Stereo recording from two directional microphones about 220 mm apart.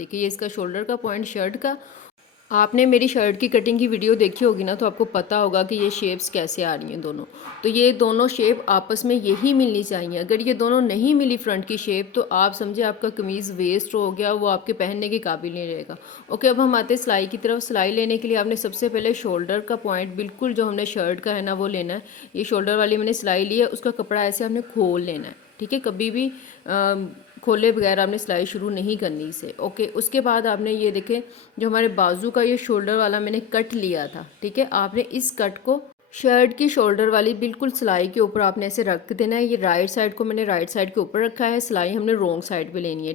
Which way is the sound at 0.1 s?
35° left (ahead or behind).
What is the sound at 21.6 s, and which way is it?
A woman's voice, 35° left (ahead or behind).